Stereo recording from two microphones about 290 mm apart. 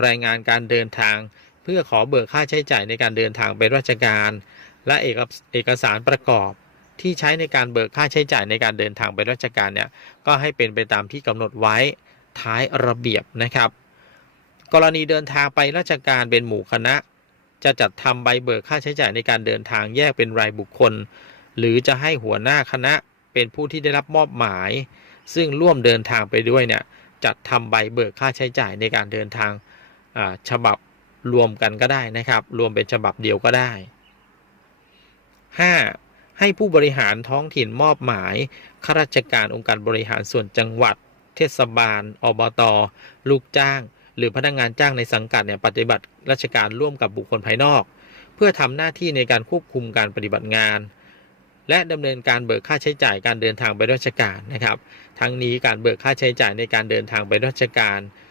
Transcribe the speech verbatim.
รายงานการเดินทางเพื่อขอเบิกค่าใช้จ่ายในการเดินทางไปราชการและเอกเอกสารประกอบที่ใช้ในการเบิกค่าใช้จ่ายในการเดินทางไปราชการเนี่ยก็ให้เป็นไปตามที่กำหนดไว้ท้ายระเบียบนะครับกรณีเดินทางไปราชการเป็นหมู่คณะจะจัดทำใบเบิกค่าใช้จ่ายในการเดินทางแยกเป็นรายบุคคลหรือจะให้หัวหน้าคณะเป็นผู้ที่ได้รับมอบหมายซึ่งร่วมเดินทางไปด้วยเนี่ยจัดทำใบเบิกค่าใช้จ่ายในการเดินทางฉบับรวมกันก็ได้นะครับรวมเป็นฉบับเดียวก็ได้ ห้า. ให้ผู้บริหารท้องถิ่นมอบหมายข้าราชการองค์การบริหารส่วนจังหวัดเทศบาลอบต.ลูกจ้างหรือพนักงานจ้างในสังกัดเนี่ยปฏิบัติราชการร่วมกับบุคคลภายนอกเพื่อทำหน้าที่ในการควบคุมการปฏิบัติงานและดำเนินการเบิกค่าใช้จ่ายการเดินทางไปราชการนะครับทั้งนี้การเบิกค่าใช้จ่ายในการเดินทางไปราชการ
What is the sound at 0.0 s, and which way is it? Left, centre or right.
Speech, left.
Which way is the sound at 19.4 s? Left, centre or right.
Left.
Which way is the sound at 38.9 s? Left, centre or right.
Left.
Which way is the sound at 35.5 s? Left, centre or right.
Left.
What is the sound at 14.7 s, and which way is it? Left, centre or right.
Speech, left.